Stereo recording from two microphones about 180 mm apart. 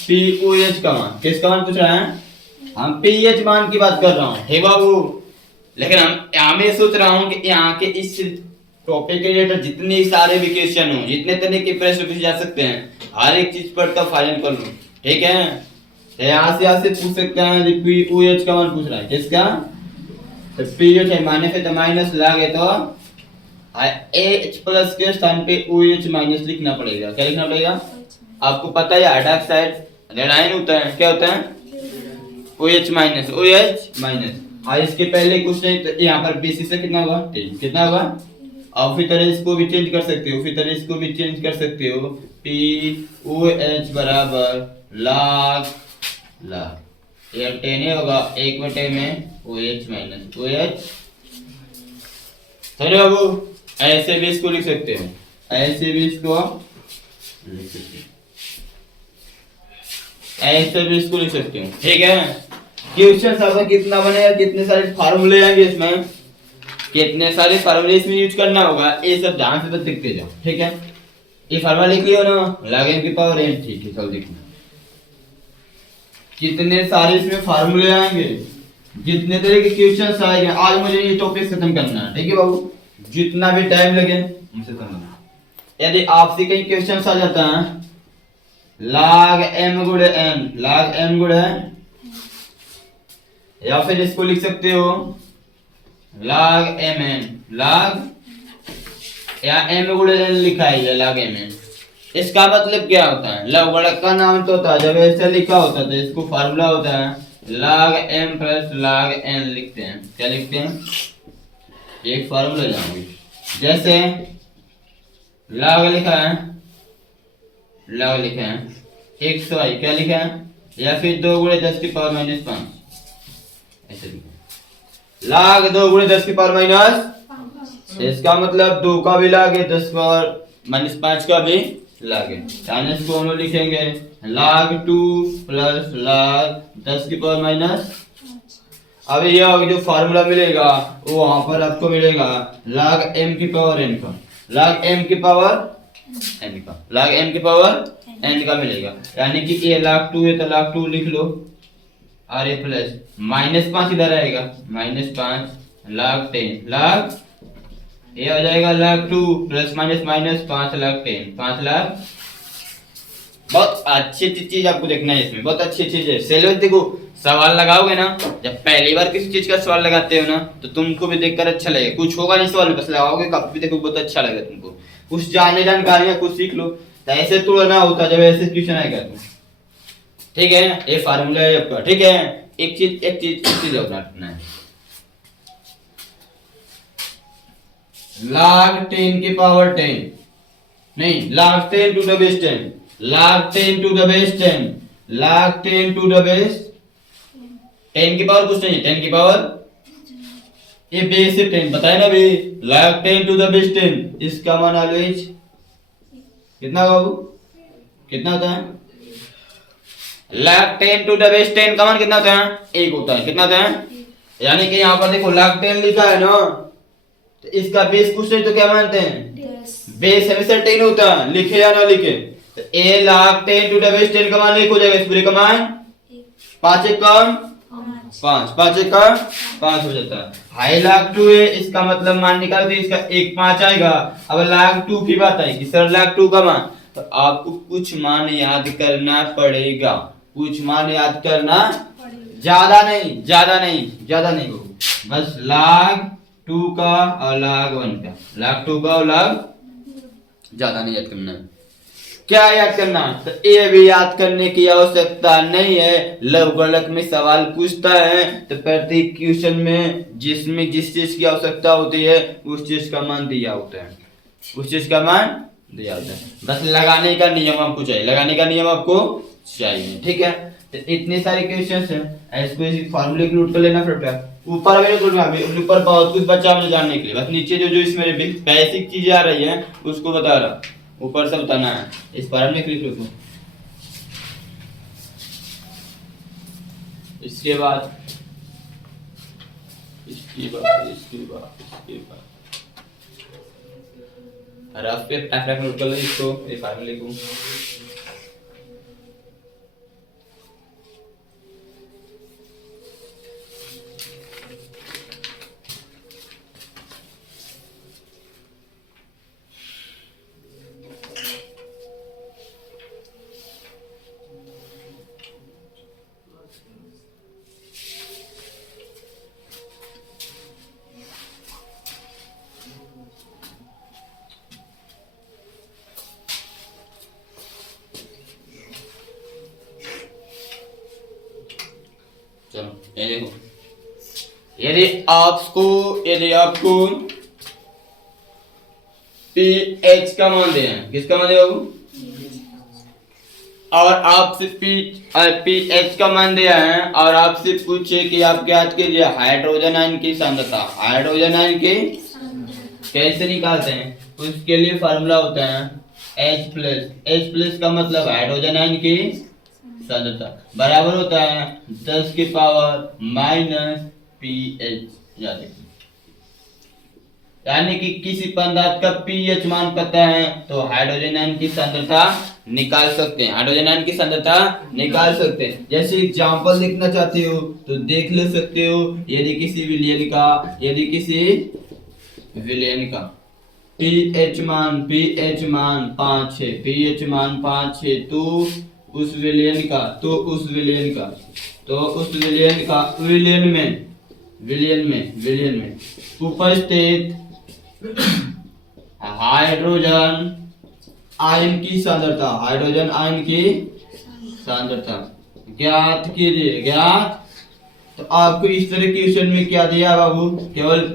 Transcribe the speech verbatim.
POH का मान, किसका मान पूछ रहा है? हम पीएच मान की बात कर रहा हूँ हे बाबू। लेकिन हम यहाँ में सोच रहा हूँ कि यहाँ के इस टॉपिक के रिलेटेड जितने सारे भी क्वेश्चन हो, जितने तरह के प्रश्न पूछे जा सकते हैं, हर एक चीज पर तो फाइनल कर लूँ, ठीक है। यहाँ से यहाँ से पूछ सकते हैं पीओएच का मान पूछ रहा है, किसका? तो पीओएच है माइनस है तो माइनस लागे तो एच प्लस के स्थान पे ओएच माइनस लिखना पड़ेगा। क्या लिखना पड़ेगा? आपको पता है हाइड्रोक्साइड रेडाइन होता है, क्या होता है? OH minus, OH minus. और इसके पहले कुछ नहीं, तो यहाँ पर बेसिस से कितना होगा? तीन। कितना होगा? और उसी तरह इसको भी चेंज कर सकते हो, उसी तरह इसको भी चेंज कर सकते हो। पी ओ एच बराबर लाख लाख ये टेन होगा एक बटे में O H minus O H. सही बाबू, ऐसे भी इसको लिख सकते हो, ऐसे भी इसको लिख सकते हो, ऐसे भी इसको लिख सकते हो, ठीक है। क्वेश्चन सबका कितना बनेगा, कितने सारे फार्मूले आएंगे इसमें, कितने सारे फार्मूले इसमें यूज करना होगा, ये सब ध्यान से बस देखते जाओ, ठीक है। ये फार्मूला लिख लियो ना, लॉग की पावर n, ठीक है। चलो देखना कितने सारे इसमें फार्मूले आएंगे, जितने तरह के क्वेश्चंस आएंगे। आज मुझे ये टॉपिक खत्म करना है, ठीक है बाबू, जितना भी टाइम लगे मुझसे करना। यदि आपसे कहीं क्वेश्चंस आ जाता है log m गुणे n, log m गुणे, या फिर इसको लिख सकते हो log mn, log या m गुणे n लिखा है log mn। इसका मतलब क्या होता है? लघुगणक का नाम तो होता है, जब ऐसा लिखा होता है तो इसको फार्मूला होता है log m plus log n लिखते हैं। क्या लिखते हैं? एक फार्मूला जाओगे, जैसे log लिखा है, log लिखा है एक्स वाई, क्या लिखा है? या फिर दो गुणे दस की पावर माइनस पांच, ऐसे लिखा log दो गुणे दस की पावर माइनस, इसका मतलब दो का भी log है, दस पावर माइनस पांच का भी log है। यानी इसको हम लोग लिखेंगे log टू प्लस log दस की पावर माइनस। अब यह जो फार्मूला मिलेगा वो वहां पर आपको मिलेगा log m की पावर n का, log m की पावर n का, log m की पावर n का मिलेगा। यानी कि ये log टू है तो log टू लिख लो, और ये प्लस माइनस पांच इधर आएगा, माइनस पांच log टेन, log ये हो जाएगा log two plus minus minus पांच log टेन, पांच log। बहुत अच्छी अच्छी चीज आपको देखना है इसमें, बहुत अच्छी चीज है। सिलेबस देखो, सवाल लगाओगे ना, जब पहली बार किसी चीज का सवाल लगाते हो ना तो तुमको भी देखकर अच्छा लगेगा। कुछ होगा नहीं सवाल, बस लगाओगे कभी भी देखो बहुत अच्छा लगेगा तुमको, कुछ जाने जानकारियां कुछ सीख लो। तो ऐसे तो ना होता जब ऐसे क्वेश्चन आएगा तो, ठीक है। ये फार्मूला है आपका, ठीक है। एक चीज एक चीज एक चीज रखना है, log टेन की पावर टेन नहीं, log ten to the base ten, log ten to the base ten, log ten to the base ten की पावर कुछ नहीं, टेन की पावर ये बेस से टेन बताए ना भी, log ten to the base ten, इसका मान ऑलवेज कितना बाबू कितना होता है lakh ten to the base ten का मान कितना होता है एक होता है। कितना होता है यानी कि यहाँ पर देखो लाख टेन लिखा है ना तो इसका बेस पूछ रहे तो क्या मानते हैं बेस हमेशा टेन होता है लिखे या ना लिखे तो ए lakh ten to the base ten का मान एक हो जाएगा। इस पूरे का मान पांच एक कम पांच पांच एक का पांच हो जाता है। हाई लाख टू है इसका मतलब मान निकालते इसका एक पांच आएगा। अब लाख टू की बात आएगी सर लाख टू का मान तो आपको कुछ मान याद करना पड़ेगा कुछ मान याद करना ज्यादा नहीं ज्यादा नहीं ज्यादा नहीं हो बस लाख टू का और लाख वन का लाख टू का और लाख ज्यादा नहीं याद करना। क्या याद करना तो ये भी याद करने की आवश्यकता नहीं है। लघुगणक में सवाल पूछता है तो प्रत्येक क्वेश्चन में जिसमें जिस चीज की आवश्यकता होती है उस चीज का मान दिया होता है उस चीज का मान दिया होता है। बस लगाने का नियम आपको चाहिए लगाने का नियम आपको चाहिए ठीक है। तो इतने सारे क्वेश्चंस हैं इसको इसी फार्मूले को नोट कर लेना फटाफट। ऊपर मेरे ऊपर बहुत कुछ बच्चा मुझे जानने के लिए बस नीचे जो जो इसमें बेसिक चीजें आ रही हैं उसको बता रहा ऊपर से बताना है। इस फार्मूले को लिख लो। इसके बाद इसके बाद इसके बाद इसके बाद रफ पे टाइप नोट कर लो इसको ये फार्मूले को। चलो ये देखो यदि आपको यदि आपको पी एच का मान दे किसका मान देगा और आपसे पी पी एच का मान दिया है और आपसे पूछे कि आप ज्ञात कीजिए हाइड्रोजन आयन की सांद्रता हाइड्रोजन आयन की कैसे निकालते हैं उसके लिए फार्मूला होता है H प्लस H प्लस का मतलब हाइड्रोजन आयन की सांद्रता बराबर होता है दस की पावर माइनस पी एच। यानी कि किसी पदार्थ का पीएच मान पता है तो हाइड्रोजन आयन की सांद्रता निकाल सकते हैं हाइड्रोजन आयन की सांद्रता निकाल सकते हैं। जैसे एग्जांपल देखना चाहते हो तो देख ले सकते हो यदि किसी विलयन का यदि किसी विलयन का पीएच मान पीएच मान पांच है पीएच मान पांच है तो उस विलयन का तो उस विलयन का तो उस विलयन का विलयन में विलयन में विलयन में उपस्थित हाइड्रोजन आयन की सांद्रता हाइड्रोजन आयन की सांद्रता ज्ञात कीजिए ज्ञात। तो आपको इस तरह के क्वेश्चन में क्या दिया बाबू केवल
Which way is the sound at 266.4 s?
20° right (ahead or behind).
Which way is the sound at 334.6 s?
15° right (ahead or behind).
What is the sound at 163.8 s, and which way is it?
A man's voice, 45° right (ahead or behind).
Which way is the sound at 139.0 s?
15° right (ahead or behind).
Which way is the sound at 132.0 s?
15° right (ahead or behind).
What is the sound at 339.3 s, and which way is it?
Speech, 55° right (ahead or behind).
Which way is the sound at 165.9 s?
15° right (ahead or behind).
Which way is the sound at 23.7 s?
20° right (ahead or behind).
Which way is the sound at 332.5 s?
40° right (ahead or behind).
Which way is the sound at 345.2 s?
5° right (ahead or behind).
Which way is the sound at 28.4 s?
20° right (ahead or behind).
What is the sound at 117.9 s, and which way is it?
Speech, 10° right (ahead or behind).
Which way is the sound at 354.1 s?
Centre (ahead or behind).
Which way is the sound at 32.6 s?
5° left (ahead or behind).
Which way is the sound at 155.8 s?
Centre (ahead or behind).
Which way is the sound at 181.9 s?
45° right (ahead or behind).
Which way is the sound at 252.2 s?
20° right (ahead or behind).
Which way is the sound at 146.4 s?
5° right (ahead or behind).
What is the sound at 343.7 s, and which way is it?
Speech, 40° right (ahead or behind).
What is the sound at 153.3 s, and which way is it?
A man's voice, 10° right (ahead or behind).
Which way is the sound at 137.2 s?
Centre (ahead or behind).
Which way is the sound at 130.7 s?
35° right (ahead or behind).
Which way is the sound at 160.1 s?
Centre (ahead or behind).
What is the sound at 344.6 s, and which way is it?
Speech, 20° right (ahead or behind).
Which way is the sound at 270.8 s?
5° right (ahead or behind).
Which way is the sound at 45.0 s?
5° right (ahead or behind).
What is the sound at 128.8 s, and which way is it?
Speech, 15° right (ahead or behind).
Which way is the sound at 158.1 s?
5° right (ahead or behind).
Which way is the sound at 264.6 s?
15° right (ahead or behind).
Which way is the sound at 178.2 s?
5° right (ahead or behind).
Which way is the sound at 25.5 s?
20° right (ahead or behind).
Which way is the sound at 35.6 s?
20° right (ahead or behind).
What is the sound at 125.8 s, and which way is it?
Speech, 15° right (ahead or behind).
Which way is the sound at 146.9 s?
15° right (ahead or behind).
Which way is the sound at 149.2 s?
10° right (ahead or behind).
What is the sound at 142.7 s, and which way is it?
Speech, 30° right (ahead or behind).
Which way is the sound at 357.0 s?
Centre (ahead or behind).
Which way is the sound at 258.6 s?
Centre (ahead or behind).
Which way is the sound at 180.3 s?
25° right (ahead or behind).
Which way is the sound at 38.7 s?
15° right (ahead or behind).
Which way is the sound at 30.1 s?
Centre (ahead or behind).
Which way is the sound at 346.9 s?
15° left (ahead or behind).